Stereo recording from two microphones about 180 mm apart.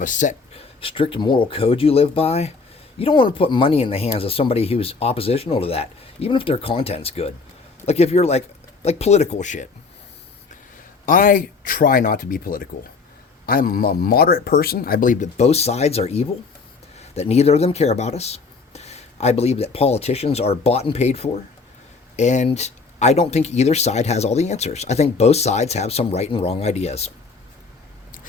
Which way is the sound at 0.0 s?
45° left (ahead or behind).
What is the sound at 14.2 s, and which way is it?
Speech, 60° left (ahead or behind).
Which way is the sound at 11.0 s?
50° left (ahead or behind).